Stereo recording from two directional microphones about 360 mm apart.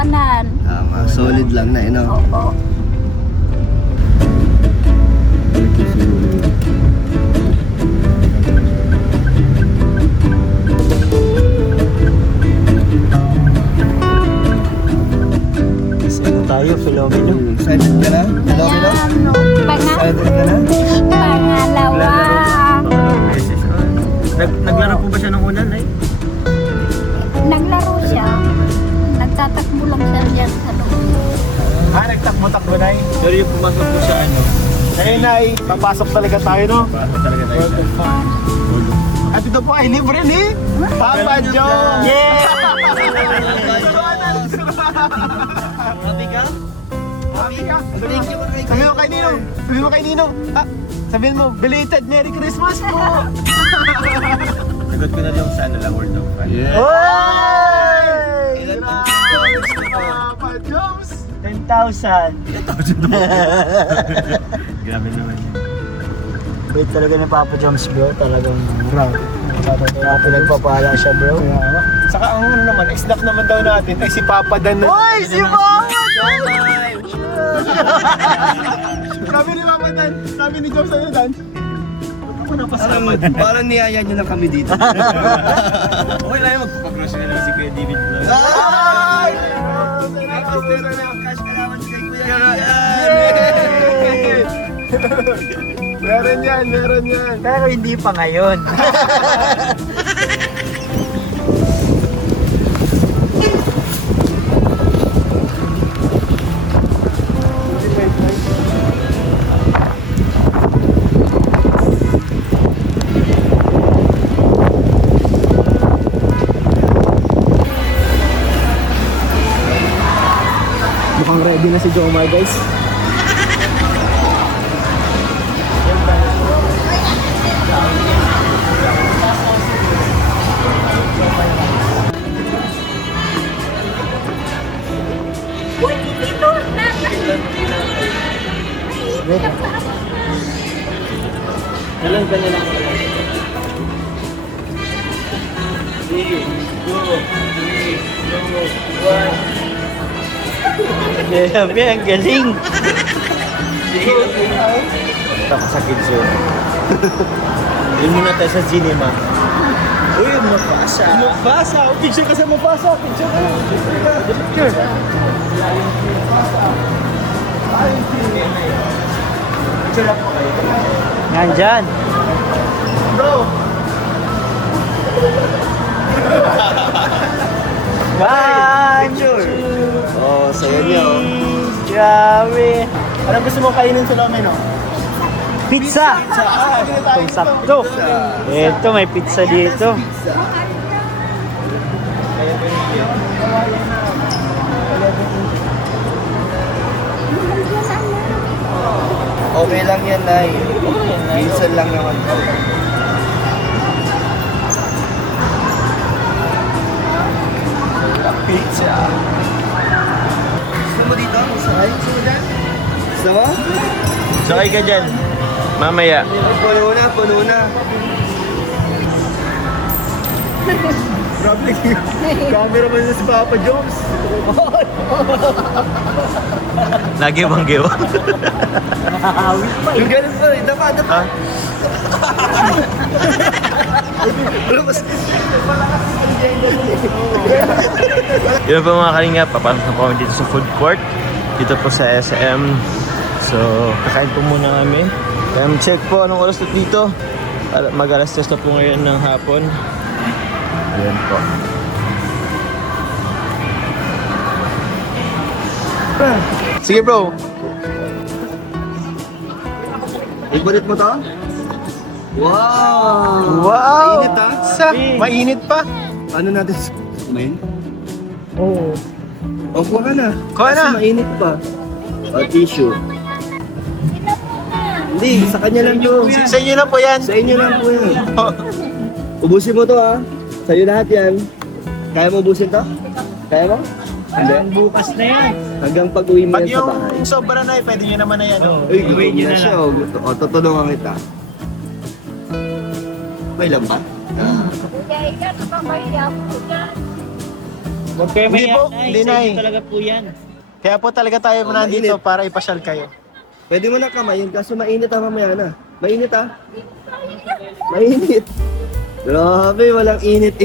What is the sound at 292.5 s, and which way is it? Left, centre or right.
Music, centre.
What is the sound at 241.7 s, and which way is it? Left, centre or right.
Speech, centre.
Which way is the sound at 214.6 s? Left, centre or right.
Centre.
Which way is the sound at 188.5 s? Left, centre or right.
Centre.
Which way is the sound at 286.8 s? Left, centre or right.
Centre.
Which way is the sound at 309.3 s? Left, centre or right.
Centre.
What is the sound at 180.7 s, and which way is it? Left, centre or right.
Speech, centre.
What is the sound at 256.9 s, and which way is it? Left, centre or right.
Speech, centre.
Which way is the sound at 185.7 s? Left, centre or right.
Centre.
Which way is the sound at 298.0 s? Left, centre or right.
Centre.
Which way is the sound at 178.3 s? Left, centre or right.
Centre.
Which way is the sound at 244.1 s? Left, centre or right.
Centre.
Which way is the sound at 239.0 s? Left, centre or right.
Centre.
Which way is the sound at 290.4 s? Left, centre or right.
Centre.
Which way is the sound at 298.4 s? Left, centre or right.
Right.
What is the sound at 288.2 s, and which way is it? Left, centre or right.
A man's voice, centre.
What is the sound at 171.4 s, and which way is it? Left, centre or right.
Speech, centre.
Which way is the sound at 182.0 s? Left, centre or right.
Centre.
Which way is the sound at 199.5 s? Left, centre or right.
Centre.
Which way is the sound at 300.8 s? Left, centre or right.
Left.